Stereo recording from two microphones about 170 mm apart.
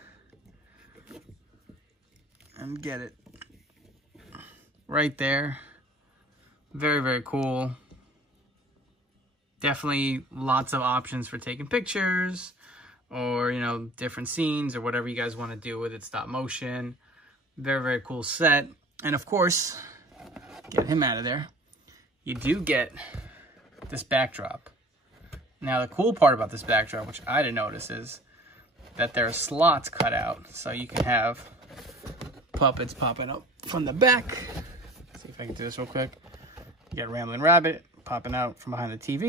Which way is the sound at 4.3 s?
10° right (ahead or behind).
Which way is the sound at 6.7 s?
10° right (ahead or behind).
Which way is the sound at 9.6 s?
5° right (ahead or behind).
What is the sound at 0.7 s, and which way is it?
Vehicle, 5° right (ahead or behind).